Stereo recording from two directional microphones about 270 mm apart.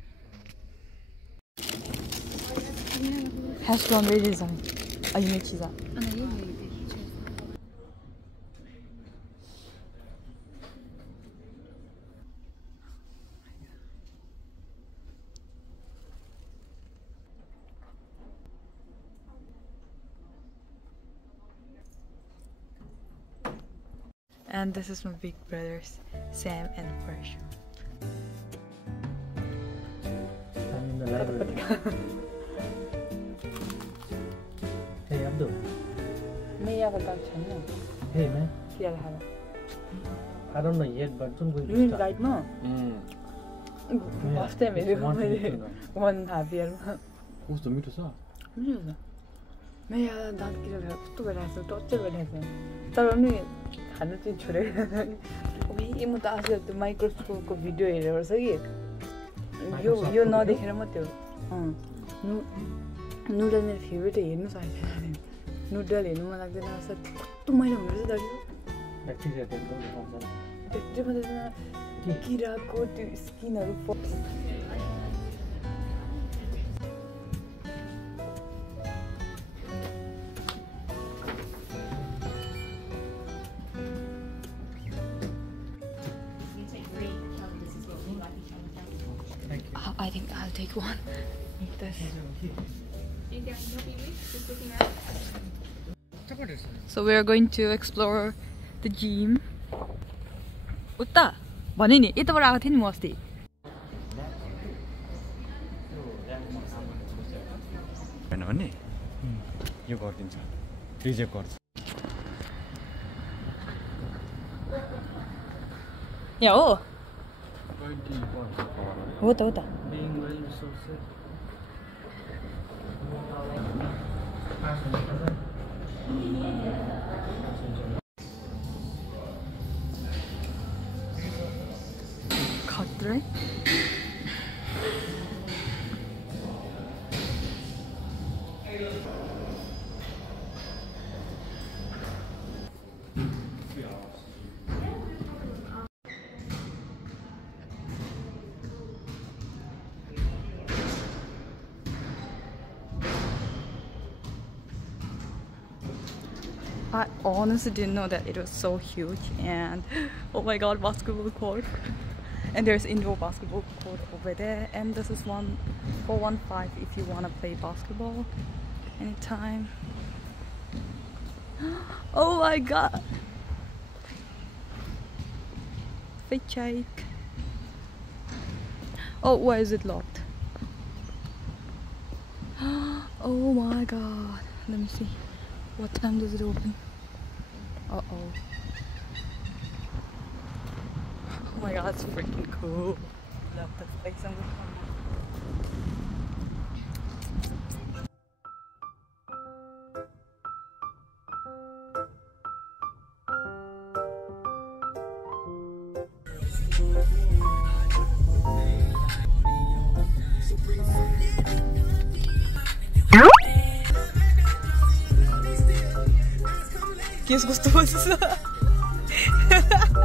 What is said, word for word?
حشوة مريزة أجمل چیزا أنا يجي And this is my big brothers, Sam and Farshu. I'm in the library. Hey Abdul. Me have a channel. Hey man. I don't know yet, but soon going to start. You like no? Hmm. Last time we one half year. Who's the meter saw? Me. Me have that kid to go as a doctor will have. Tell me. खाना चाहिँ छोडे ओबे म त आज त्यो माइक्रोस्कोपको video हेरेर छ कि यो यो नदेखेर म त्यो अ नुडल मेरो फेभरेट हेर्नु सकेन नुडल हेर्नु मन लाग्दैन रहेछ कस्तो मैला हुँदो रहेछ दाजु एक्चुअली हेर्नु मन लाग्छ त्यो मतलब किराको त्यो स्किनहरु I think I'll take one. This. So we are going to explore the gym. Utta, भने नि यताबाट आएको थिए नि म अस्ति. हैन भने यो गर्दिन्छ. रिजेक्ट गर्छ. या हो. हो त हो त. खतरे I honestly didn't know that it was so huge, and oh my god, basketball court. And there's indoor basketball court over there, and this is one four one five if you want to play basketball anytime. Oh my god, fake shake. Oh, why is it locked? Oh my god, let me see. What time does it open? Uh oh. Oh my god, it's freaking cool. Love the place on the corner. Que es gostoso.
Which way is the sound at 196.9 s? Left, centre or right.
Centre.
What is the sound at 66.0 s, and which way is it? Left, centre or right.
Speech, centre.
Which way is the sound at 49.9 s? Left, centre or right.
Centre.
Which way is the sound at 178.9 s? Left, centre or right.
Centre.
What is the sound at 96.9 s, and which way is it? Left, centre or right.
A woman's voice, centre.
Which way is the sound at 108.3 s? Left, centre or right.
Centre.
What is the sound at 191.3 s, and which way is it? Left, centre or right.
Speech, centre.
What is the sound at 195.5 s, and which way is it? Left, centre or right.
Vehicle, centre.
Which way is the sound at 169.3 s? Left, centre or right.
Centre.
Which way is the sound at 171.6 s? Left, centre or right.
Centre.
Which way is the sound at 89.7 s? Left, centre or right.
Centre.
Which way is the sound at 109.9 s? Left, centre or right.
Centre.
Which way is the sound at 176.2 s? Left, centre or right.
Centre.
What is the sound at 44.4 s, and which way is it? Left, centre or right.
Speech, centre.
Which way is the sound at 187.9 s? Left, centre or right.
Centre.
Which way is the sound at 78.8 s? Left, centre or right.
Centre.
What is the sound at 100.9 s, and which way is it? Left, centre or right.
Speech, centre.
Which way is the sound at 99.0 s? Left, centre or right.
Centre.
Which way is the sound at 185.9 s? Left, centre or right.
Centre.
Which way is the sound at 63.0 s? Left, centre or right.
Centre.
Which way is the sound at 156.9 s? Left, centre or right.
Centre.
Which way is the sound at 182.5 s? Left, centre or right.
Centre.